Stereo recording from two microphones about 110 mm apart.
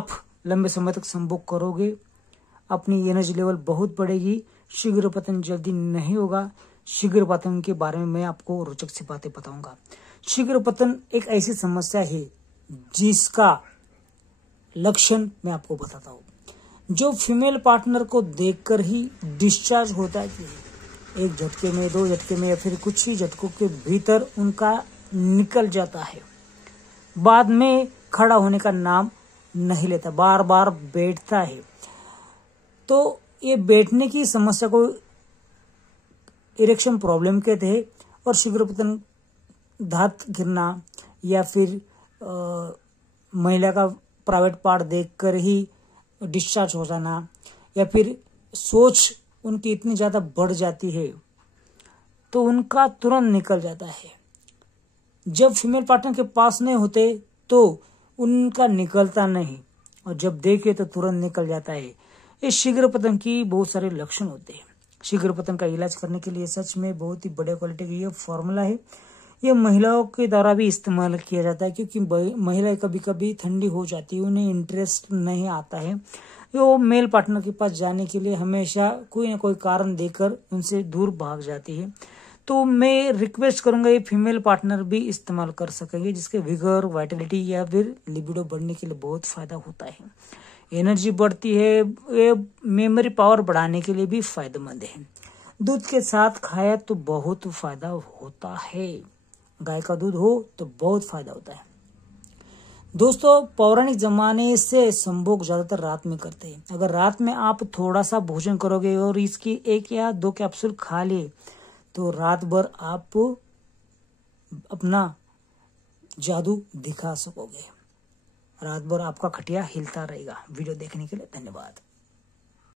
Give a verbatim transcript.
लंबे समय तक संभोग करोगे, अपनी एनर्जी लेवल बहुत बढ़ेगी, शीघ्र पतन जल्दी नहीं होगा। शीघ्र पतन के बारे में मैं आपको रोचक सी बातें बताऊंगा। शीघ्र पतन एक ऐसी समस्या है जिसका लक्षण मैं आपको बताता हूँ। जो फीमेल पार्टनर को देखकर ही डिस्चार्ज होता है कि एक झटके में, दो झटके में या फिर कुछ ही झटकों के भीतर उनका निकल जाता है, बाद में खड़ा होने का नाम नहीं लेता, बार बार बैठता है। तो ये बैठने की समस्या को इरेक्शन प्रॉब्लम कहते हैं। और शीघ्र पतन, धात गिरना या फिर आ, महिला का प्राइवेट पार्ट देखकर ही डिस्चार्ज हो जाना या फिर सोच उनकी इतनी ज्यादा बढ़ जाती है तो उनका तुरंत निकल जाता है। जब फीमेल पार्टनर के पास नहीं होते तो उनका निकलता नहीं, और जब देखे तो तुरंत निकल जाता है। इस शीघ्र पतन की बहुत सारे लक्षण होते हैं। शीघ्र पतन का इलाज करने के लिए सच में बहुत ही बड़े क्वालिटी का ये फॉर्मूला है। ये महिलाओं के द्वारा भी इस्तेमाल किया जाता है, क्योंकि महिलाएं कभी कभी ठंडी हो जाती है, उन्हें इंटरेस्ट नहीं आता है, वो मेल पार्टनर के पास जाने के लिए हमेशा कोई ना कोई कारण देकर उनसे दूर भाग जाती है। तो मैं रिक्वेस्ट करूंगा ये फीमेल पार्टनर भी इस्तेमाल कर सकेंगे, जिसके विगर, वाइटलिटी या फिर लिबिडो बढ़ने के लिए बहुत फायदा होता है। एनर्जी बढ़ती है, ये मेमोरी पावर बढ़ाने के लिए भी फायदेमंद है। दूध के साथ खाया तो बहुत फायदा होता है, गाय का दूध हो तो बहुत फायदा होता है। दोस्तों, पौराणिक जमाने से संभोग ज्यादातर रात में करते हैं। अगर रात में आप थोड़ा सा भोजन करोगे और इसकी एक या दो कैप्सूल खा लिए तो रात भर आप अपना जादू दिखा सकोगे। रात भर आपका खटिया हिलता रहेगा। वीडियो देखने के लिए धन्यवाद।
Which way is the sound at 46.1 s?
50° right (ahead or behind).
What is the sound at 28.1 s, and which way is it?
Speech, 25° right (ahead or behind).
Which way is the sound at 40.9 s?
25° right (ahead or behind).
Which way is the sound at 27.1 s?
5° right (ahead or behind).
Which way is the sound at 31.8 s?
40° right (ahead or behind).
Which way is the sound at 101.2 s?
25° right (ahead or behind).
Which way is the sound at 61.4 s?
20° right (ahead or behind).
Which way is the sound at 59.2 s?
20° right (ahead or behind).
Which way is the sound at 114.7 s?
40° right (ahead or behind).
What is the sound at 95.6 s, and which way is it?
Speech, 35° right (ahead or behind).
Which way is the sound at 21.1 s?
25° right (ahead or behind).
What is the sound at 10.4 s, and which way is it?
A woman's voice, 20° right (ahead or behind).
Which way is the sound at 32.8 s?
45° right (ahead or behind).